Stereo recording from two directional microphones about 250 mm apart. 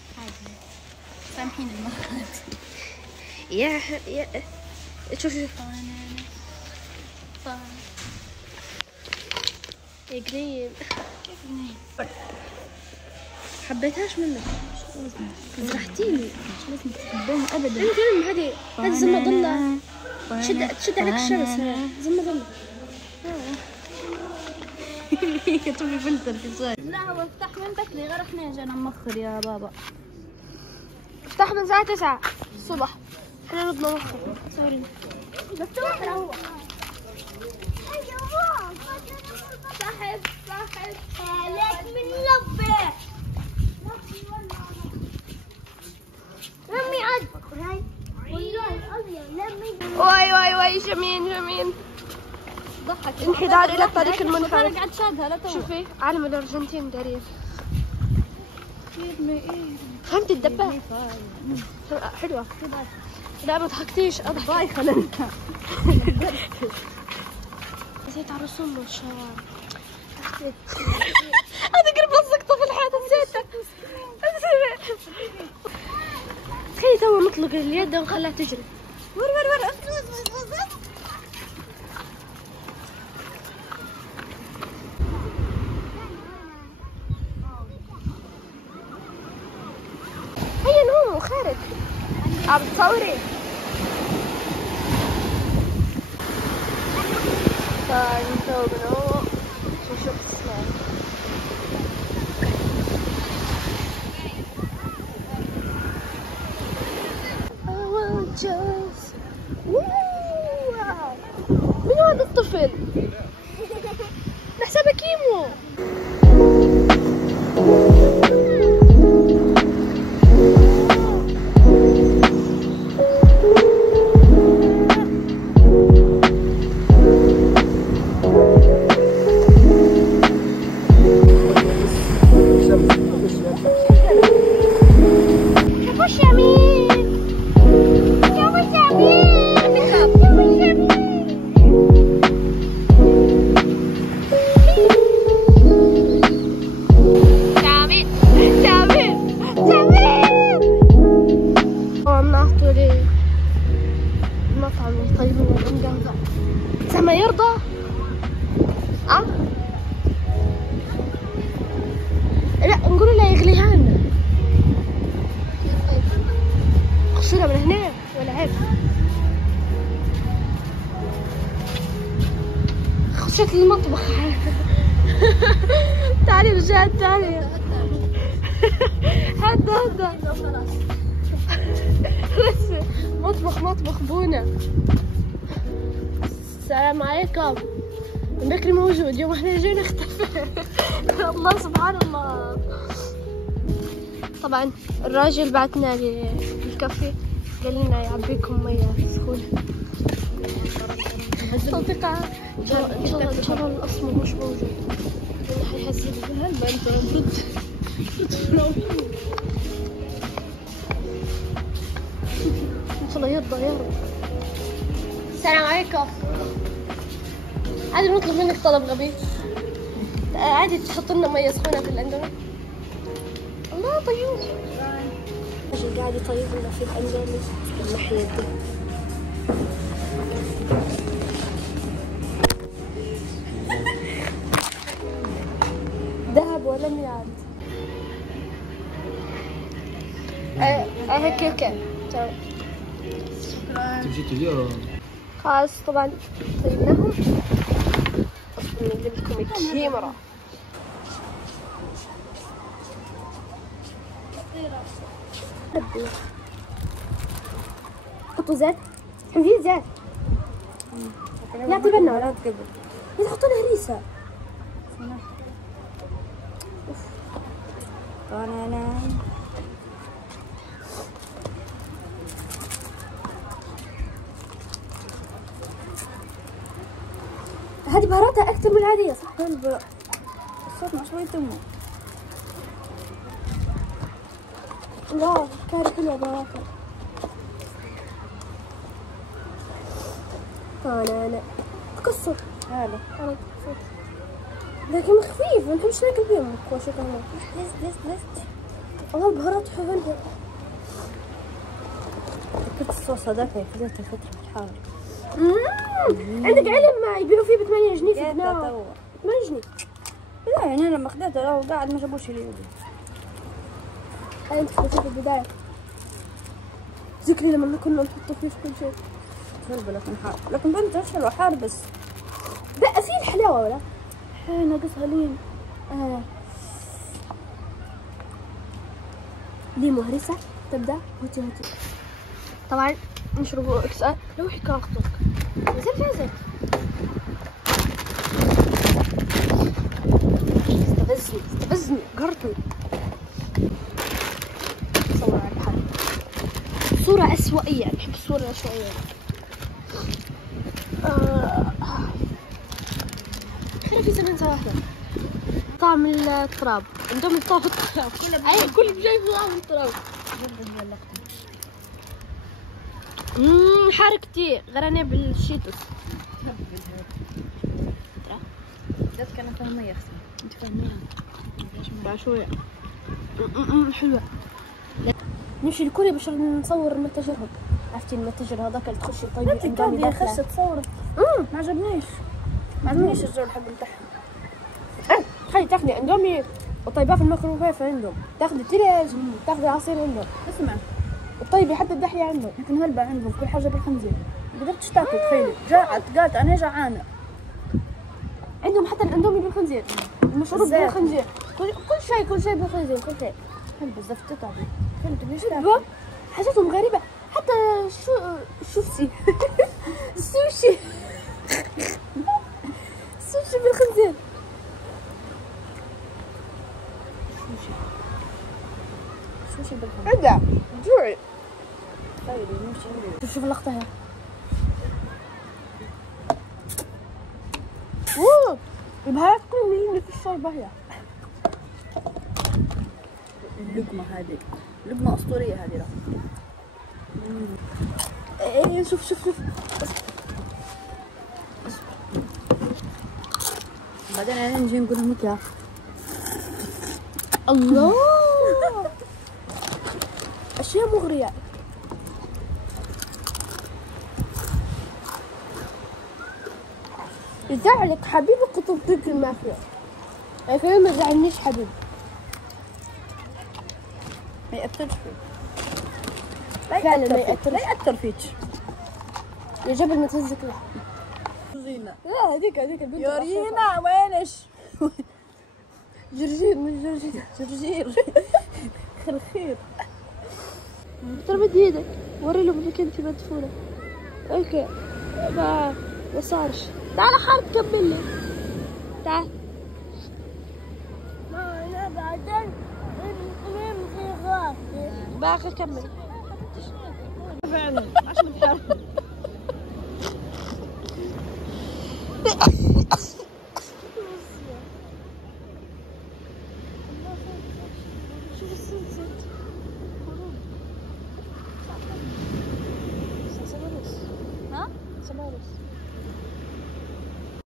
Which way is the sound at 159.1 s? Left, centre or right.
Centre.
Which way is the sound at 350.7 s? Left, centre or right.
Centre.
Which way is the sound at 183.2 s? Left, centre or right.
Centre.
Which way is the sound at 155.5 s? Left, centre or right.
Centre.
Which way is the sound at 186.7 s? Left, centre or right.
Centre.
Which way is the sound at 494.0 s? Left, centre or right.
Centre.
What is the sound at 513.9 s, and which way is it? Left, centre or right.
Vehicle, centre.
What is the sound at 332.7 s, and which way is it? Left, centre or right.
Speech, centre.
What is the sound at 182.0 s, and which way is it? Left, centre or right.
Music, centre.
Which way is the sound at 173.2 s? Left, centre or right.
Centre.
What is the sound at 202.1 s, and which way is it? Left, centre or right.
Speech, centre.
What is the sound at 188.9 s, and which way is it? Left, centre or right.
Speech, right.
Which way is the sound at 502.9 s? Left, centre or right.
Centre.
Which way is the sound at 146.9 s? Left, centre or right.
Centre.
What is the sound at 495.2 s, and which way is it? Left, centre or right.
Speech, right.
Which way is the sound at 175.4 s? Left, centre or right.
Centre.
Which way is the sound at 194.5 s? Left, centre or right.
Centre.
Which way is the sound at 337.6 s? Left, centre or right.
Centre.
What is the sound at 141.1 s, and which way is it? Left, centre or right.
Music, centre.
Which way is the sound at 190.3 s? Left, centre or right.
Centre.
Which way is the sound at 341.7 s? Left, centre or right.
Centre.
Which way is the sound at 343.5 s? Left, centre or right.
Centre.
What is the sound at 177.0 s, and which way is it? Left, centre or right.
Speech, centre.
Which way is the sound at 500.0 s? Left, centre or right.
Centre.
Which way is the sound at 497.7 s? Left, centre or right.
Centre.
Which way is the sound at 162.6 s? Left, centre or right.
Centre.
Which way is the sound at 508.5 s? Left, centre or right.
Left.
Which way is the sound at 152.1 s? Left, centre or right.
Centre.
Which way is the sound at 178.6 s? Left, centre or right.
Centre.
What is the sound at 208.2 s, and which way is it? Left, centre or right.
Music, left.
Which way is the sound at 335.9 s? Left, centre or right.
Centre.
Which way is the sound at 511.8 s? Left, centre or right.
Left.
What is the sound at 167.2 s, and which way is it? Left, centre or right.
Music, centre.